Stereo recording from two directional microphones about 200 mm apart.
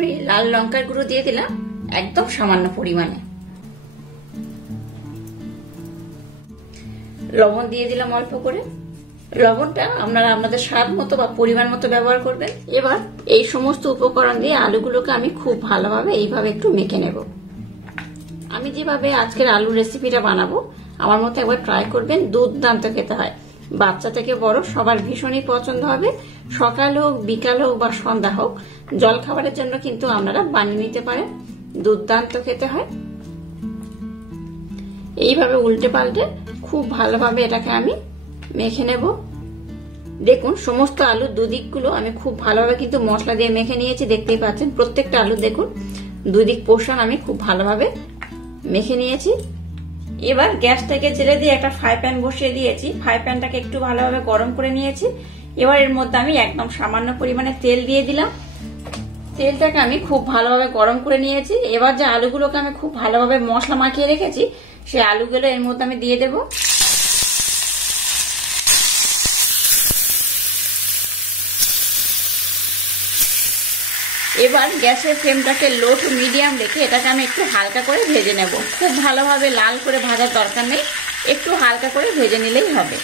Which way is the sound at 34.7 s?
30° right (ahead or behind).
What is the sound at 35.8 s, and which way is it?
A woman's voice, 30° right (ahead or behind).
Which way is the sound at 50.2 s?
30° right (ahead or behind).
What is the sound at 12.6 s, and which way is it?
A woman's voice, 20° right (ahead or behind).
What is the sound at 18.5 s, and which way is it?
A woman's voice, 30° right (ahead or behind).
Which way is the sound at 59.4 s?
30° right (ahead or behind).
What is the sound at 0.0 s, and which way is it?
A woman's voice, 45° right (ahead or behind).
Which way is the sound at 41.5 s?
35° right (ahead or behind).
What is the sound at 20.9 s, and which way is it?
A woman's voice, 30° right (ahead or behind).